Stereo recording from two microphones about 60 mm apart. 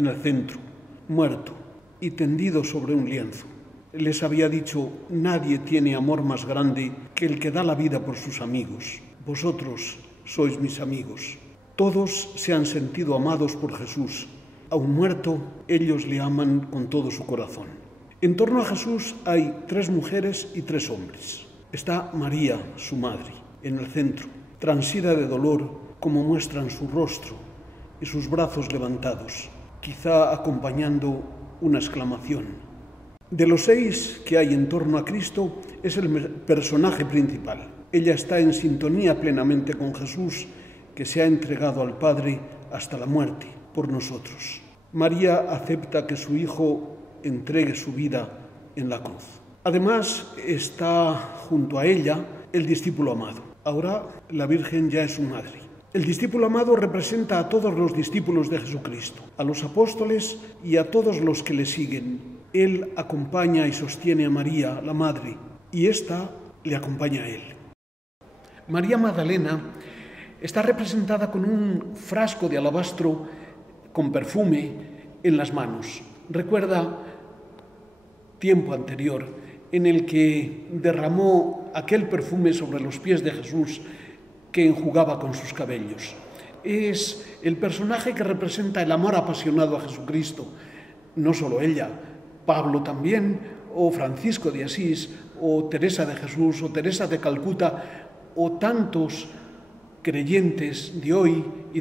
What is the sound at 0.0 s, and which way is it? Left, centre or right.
A man's voice, left.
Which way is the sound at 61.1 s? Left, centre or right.
Left.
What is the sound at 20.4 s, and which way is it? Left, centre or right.
A man's voice, left.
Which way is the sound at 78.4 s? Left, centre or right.
Centre.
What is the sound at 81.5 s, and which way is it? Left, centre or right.
A man's voice, centre.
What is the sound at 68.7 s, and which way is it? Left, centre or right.
A man's voice, centre.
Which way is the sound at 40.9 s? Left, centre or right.
Left.